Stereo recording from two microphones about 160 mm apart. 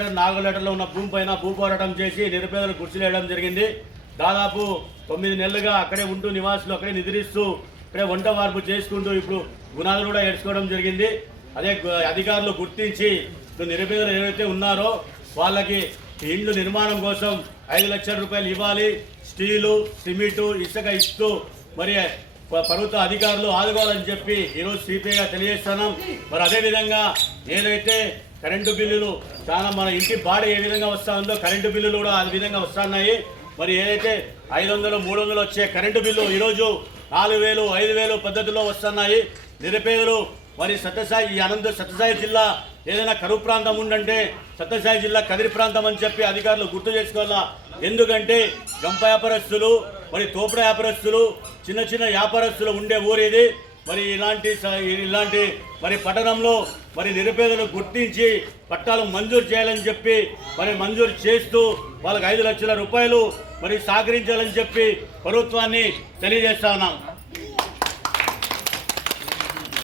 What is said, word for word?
నాగలేటలో ఉన్న భూమి పైన భూపోరాటం చేసి నిరుపేదలకు గుర్చిలేయడం జరిగింది. దాదాపు తొమ్మిది నెలలుగా అక్కడే ఉంటూ నివాసులు అక్కడే నిద్రిస్తూ ఇక్కడే వంట వార్పు చేసుకుంటూ ఇప్పుడు గుణాలు కూడా ఏడ్చుకోవడం జరిగింది. అదే అధికారులు గుర్తించి నిరుపేదలు ఏవైతే ఉన్నారో వాళ్ళకి ఇండ్లు నిర్మాణం కోసం ఐదు లక్షల రూపాయలు ఇవ్వాలి, స్టీలు సిమెంటు ఇసుక ఇస్తూ మరి ప్రభుత్వ అధికారులు ఆదుకోవాలని చెప్పి ఈరోజు సిపిఐగా తెలియజేస్తున్నాం. మరి అదేవిధంగా ఏదైతే కరెంటు బిల్లులు చాలా మన ఇంటి బాడీ ఏ విధంగా వస్తూ ఉందో కరెంటు బిల్లులు కూడా ఆ విధంగా వస్తున్నాయి. మరి ఏదైతే ఐదు వందలు మూడు వందలు వచ్చే కరెంటు బిల్లు ఈరోజు నాలుగు వేలు ఐదు వేలు పద్ధతిలో వస్తున్నాయి. నిరుపేదలు మరి సత్యసాయి ఈ అనంత సత్యసాయి జిల్లా ఏదైనా కరువు ప్రాంతం ఉందంటే సత్యసాయి జిల్లా కదిరి ప్రాంతం అని చెప్పి అధికారులు గుర్తు చేసుకోవాలా. ఎందుకంటే గంప వ్యాపారస్తులు మరి తోపుడ వ్యాపారస్తులు చిన్న చిన్న వ్యాపారస్తులు ఉండే ఊరు ఇది. మరి ఇలాంటి ఇలాంటి మరి పట్టణంలో మరి నిరుపేదలు గుర్తించి పట్టాలు మంజూరు చేయాలని చెప్పి మరి మంజూరు చేస్తూ వాళ్ళకి ఐదు లక్షల రూపాయలు మరి సహకరించాలని చెప్పి ప్రభుత్వాన్ని తెలియజేస్తా ఉన్నాం.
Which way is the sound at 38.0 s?
10° left (ahead or behind).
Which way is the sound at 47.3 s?
10° left (ahead or behind).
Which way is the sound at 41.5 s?
5° left (ahead or behind).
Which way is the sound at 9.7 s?
20° left (ahead or behind).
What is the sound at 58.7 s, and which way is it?
Speech, 10° left (ahead or behind).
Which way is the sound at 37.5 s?
25° left (ahead or behind).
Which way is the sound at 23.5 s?
30° left (ahead or behind).